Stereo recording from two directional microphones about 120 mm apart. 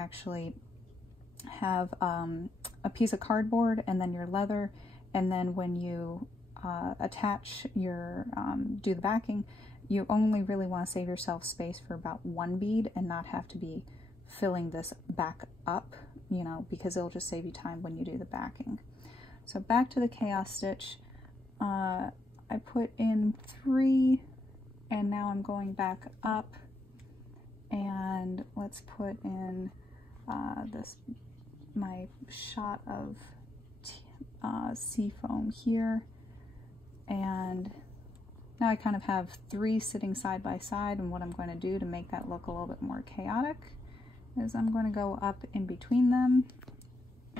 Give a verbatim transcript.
actually have um, a piece of cardboard and then your leather, and then when you uh, attach your, um, do the backing, you only really want to save yourself space for about one bead and not have to be filling this back up, you know, because it'll just save you time when you do the backing. So back to the chaos stitch, uh, I put in three, and now I'm going back up, and let's put in uh, this, my shot of uh, sea foam here, and now I kind of have three sitting side by side, and what I'm going to do to make that look a little bit more chaotic is I'm going to go up in between them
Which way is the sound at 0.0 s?
55° left (ahead or behind).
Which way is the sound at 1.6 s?
55° left (ahead or behind).